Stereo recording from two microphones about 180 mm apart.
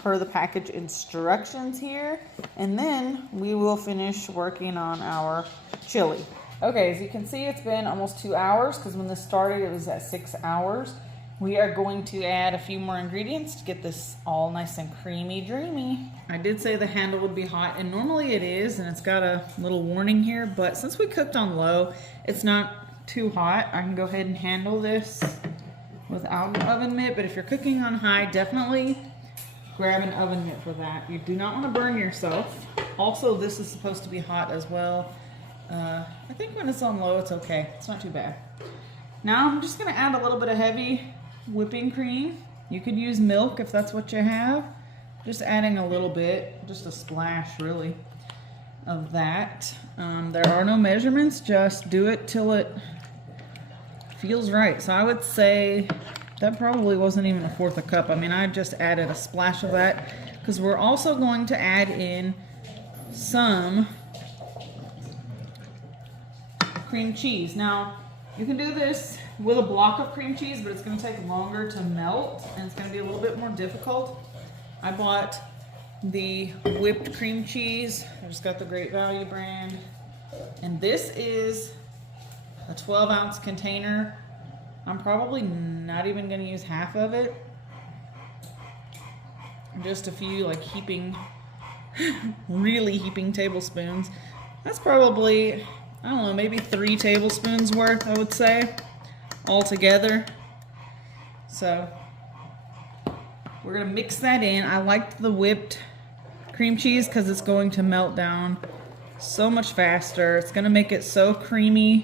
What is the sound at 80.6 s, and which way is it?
A woman's voice, 75° right (ahead or behind).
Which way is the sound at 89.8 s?
80° right.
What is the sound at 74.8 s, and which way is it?
A woman's voice, 80° right.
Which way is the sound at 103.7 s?
70° right (ahead or behind).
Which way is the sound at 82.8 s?
85° right.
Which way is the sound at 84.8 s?
75° right (ahead or behind).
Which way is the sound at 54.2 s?
70° right (ahead or behind).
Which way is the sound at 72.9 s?
65° right (ahead or behind).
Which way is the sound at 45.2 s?
70° right (ahead or behind).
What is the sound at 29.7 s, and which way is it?
Speech, 55° right (ahead or behind).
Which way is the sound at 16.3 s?
75° right (ahead or behind).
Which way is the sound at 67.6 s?
65° right (ahead or behind).